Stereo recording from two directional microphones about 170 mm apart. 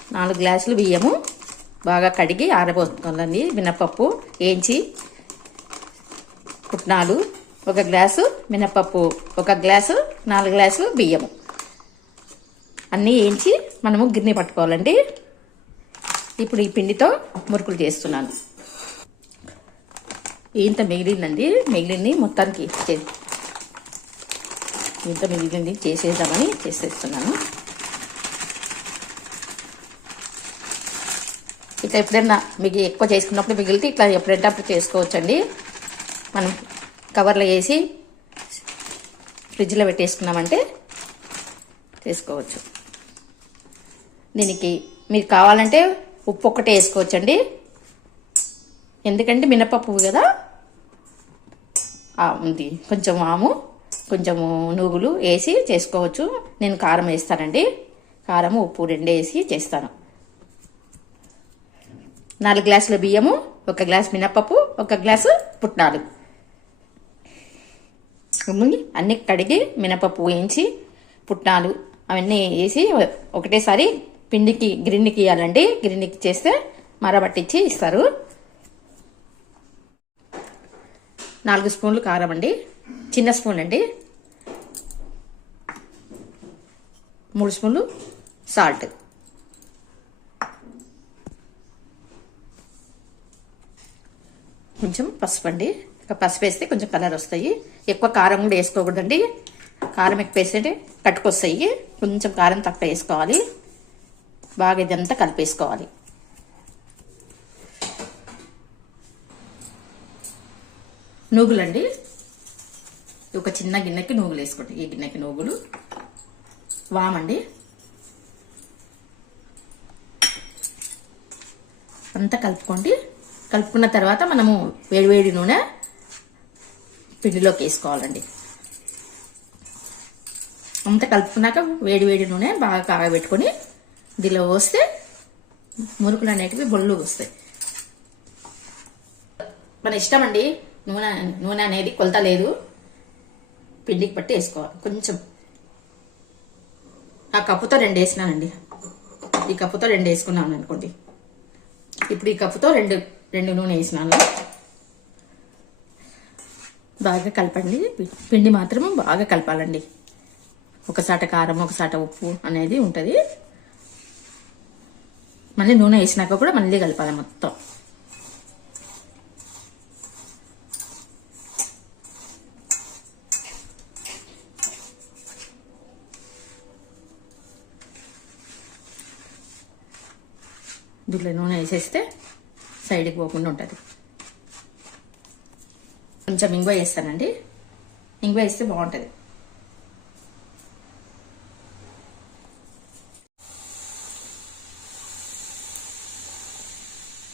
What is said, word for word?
నాలుగు గ్లాసులు బియ్యము బాగా కడిగి ఆరబోసుకోవాలండి. మినపప్పు వేయించి, పుట్నాలు ఒక గ్లాసు, మినపప్పు ఒక గ్లాసు, నాలుగు గ్లాసులు బియ్యము అన్నీ వేయించి మనము గిన్నె పట్టుకోవాలండి. ఇప్పుడు ఈ పిండితో మురుకులు చేస్తున్నాను. ఇంత మిగిలిందండి, మిగిలింది మొత్తానికి ఇంత మిగిలింది చేసేద్దామని చేసేస్తున్నాను. ఇట్లా ఎప్పుడైనా మీకు ఎక్కువ చేసుకున్నప్పుడు మిగిలితే ఇట్లా ఎప్పుడంటే అప్పుడు చేసుకోవచ్చండి. మనం కవర్లో వేసి ఫ్రిడ్జ్లో పెట్టేసుకున్నామంటే చేసుకోవచ్చు. దీనికి మీరు కావాలంటే ఉప్పు ఒక్కటే వేసుకోవచ్చండి, ఎందుకంటే మినపప్పు కదా. ఉంది కొంచెం ఆము, కొంచెము నువ్వులు వేసి చేసుకోవచ్చు. నేను కారం వేస్తానండి, కారం ఉప్పు రెండే వేసి చేస్తాను. నాలుగు గ్లాసుల బియ్యము, ఒక గ్లాసు మినపప్పు, ఒక గ్లాసు పుట్నాలు అన్నీ కడిగి మినపప్పు వేయించి పుట్నాలు అవన్నీ వేసి ఒకటేసారి పిండికి గిన్నెకి ఇవ్వాలండి. గిన్నెకి చేస్తే మరబట్టించి ఇస్తారు. నాలుగు స్పూన్లు కారం అండి, చిన్న స్పూన్ అండి. మూడు స్పూన్లు సాల్ట్, కొంచెం పసుపు అండి. పసుపు వేస్తే కొంచెం కలర్ వస్తాయి. ఎక్కువ కారం కూడా వేసుకోకూడదండి, కారం ఎక్కువ వేస్తే కట్టుకొస్తాయి. కొంచెం కారం తక్కువ వేసుకోవాలి. బాగా ఇదంతా కలిపేసుకోవాలి. నూగులండి, ఒక చిన్న గిన్నెకి నూగులు వేసుకోండి. ఈ గిన్నెకి నూగులు, వామండి అంతా కలుపుకోండి. కలుపుకున్న తర్వాత మనము వేడివేడి నూనె పిండిలోకి వేసుకోవాలండి. అంతా కలుపుకున్నాక వేడివేడి నూనె బాగా కాగబెట్టుకొని దీనిలో పోస్తే మురుకులు అనేటివి బొళ్ళు వస్తాయి. మన ఇష్టం అండి, నూనె నూనె అనేది కొలత లేదు, పిండికి పట్టి వేసుకోవాలి. కొంచెం ఆ కప్పుతో రెండు వేసినానండి, ఈ కప్పుతో రెండు వేసుకున్నాను అనుకోండి. ఇప్పుడు ఈ కప్పుతో రెండు రెండు నూనె వేసినాను. బాగా కలపండి. పిండి మాత్రం బాగా కలపాలండి. ఒకసాట కారం ఒకసాట ఉప్పు అనేది ఉంటుంది. మళ్ళీ నూనె వేసినాక కూడా మళ్ళీ కలపాలి మొత్తం. దీంట్లో నూనె వేసేస్తే సైడ్కి పోకుండా ఉంటుంది. కొంచెం ఇంగువ వేస్తానండి, ఇంగువ వేస్తే బాగుంటుంది.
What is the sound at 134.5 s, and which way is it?
Speech, 70° left (ahead or behind).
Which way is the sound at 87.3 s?
Centre (ahead or behind).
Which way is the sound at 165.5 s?
80° left.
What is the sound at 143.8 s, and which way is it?
Speech, 65° left (ahead or behind).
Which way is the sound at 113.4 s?
75° left (ahead or behind).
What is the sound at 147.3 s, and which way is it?
A woman's voice, 85° left.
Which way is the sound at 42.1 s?
10° left (ahead or behind).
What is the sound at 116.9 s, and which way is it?
A woman's voice, 70° left (ahead or behind).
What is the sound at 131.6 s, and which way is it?
Speech, 65° left (ahead or behind).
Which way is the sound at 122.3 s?
70° left (ahead or behind).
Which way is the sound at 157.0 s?
75° left (ahead or behind).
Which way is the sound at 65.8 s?
Centre (ahead or behind).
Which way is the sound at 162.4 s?
75° left (ahead or behind).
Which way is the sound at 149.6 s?
90° left.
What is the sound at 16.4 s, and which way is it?
A woman's voice, centre (ahead or behind).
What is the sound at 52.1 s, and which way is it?
A woman's voice, centre (ahead or behind).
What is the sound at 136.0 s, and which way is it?
Speech, 65° left (ahead or behind).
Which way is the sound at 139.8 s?
70° left (ahead or behind).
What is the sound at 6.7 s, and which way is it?
A woman's voice, centre (ahead or behind).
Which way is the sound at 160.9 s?
80° left.